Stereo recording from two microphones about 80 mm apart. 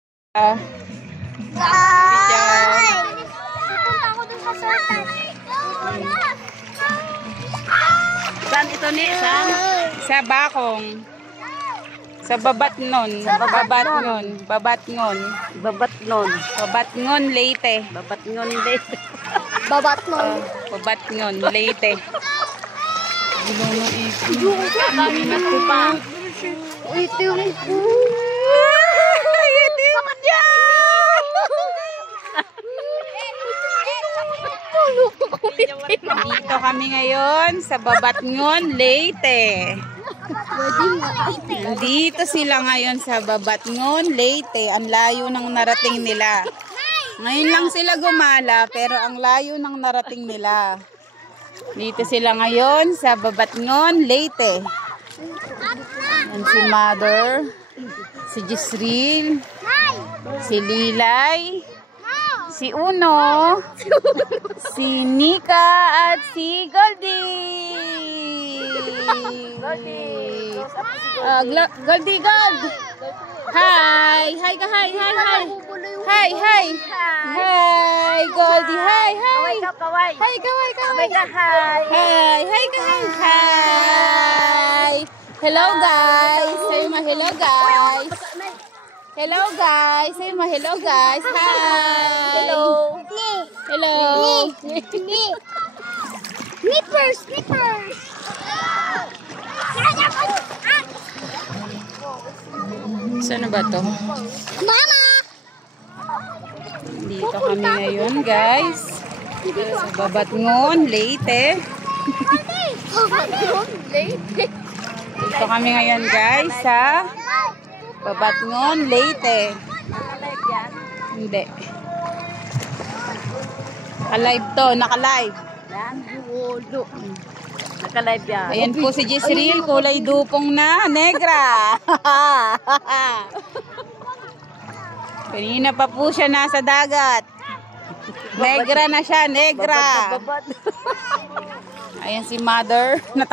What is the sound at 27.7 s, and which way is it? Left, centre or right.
Speech, left.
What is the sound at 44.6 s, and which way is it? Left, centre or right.
Speech, right.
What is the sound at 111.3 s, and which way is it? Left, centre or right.
Music, centre.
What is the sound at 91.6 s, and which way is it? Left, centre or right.
Speech, right.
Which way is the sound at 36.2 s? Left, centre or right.
Right.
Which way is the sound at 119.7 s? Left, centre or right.
Centre.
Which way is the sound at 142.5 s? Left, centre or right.
Left.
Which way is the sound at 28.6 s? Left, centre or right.
Left.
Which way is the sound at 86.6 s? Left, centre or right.
Right.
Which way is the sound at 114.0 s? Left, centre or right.
Right.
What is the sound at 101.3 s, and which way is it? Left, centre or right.
Rowboat, centre.